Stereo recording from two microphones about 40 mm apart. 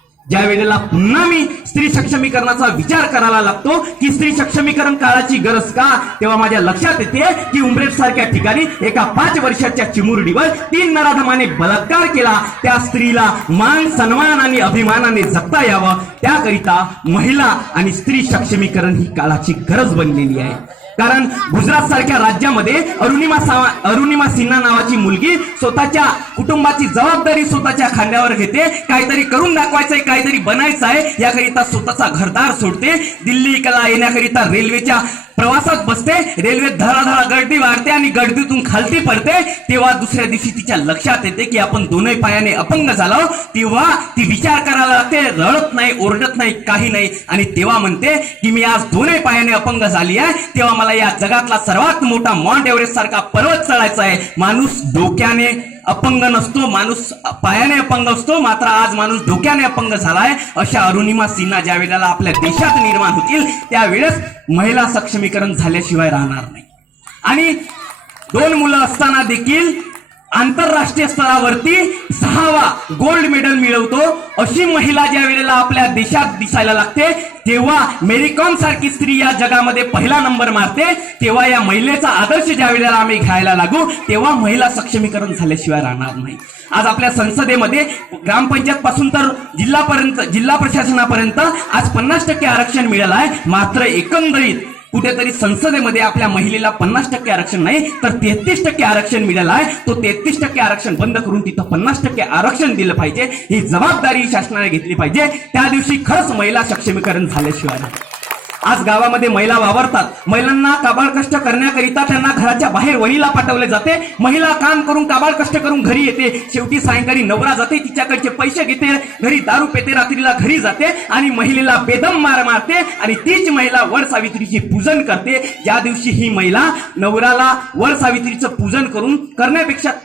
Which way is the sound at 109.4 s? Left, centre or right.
Right.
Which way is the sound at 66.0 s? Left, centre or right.
Right.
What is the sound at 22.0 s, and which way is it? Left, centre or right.
Speech, right.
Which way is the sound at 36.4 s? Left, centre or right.
Centre.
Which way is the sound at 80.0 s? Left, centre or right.
Right.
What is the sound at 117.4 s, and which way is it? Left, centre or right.
A man's voice, right.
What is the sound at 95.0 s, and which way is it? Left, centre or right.
A man's voice, right.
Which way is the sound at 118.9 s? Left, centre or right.
Right.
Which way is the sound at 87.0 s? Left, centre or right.
Right.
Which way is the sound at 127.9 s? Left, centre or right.
Right.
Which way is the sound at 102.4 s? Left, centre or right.
Centre.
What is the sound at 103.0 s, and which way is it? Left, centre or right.
A man's voice, right.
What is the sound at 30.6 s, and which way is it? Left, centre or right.
A man's voice, centre.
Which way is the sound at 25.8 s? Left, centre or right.
Right.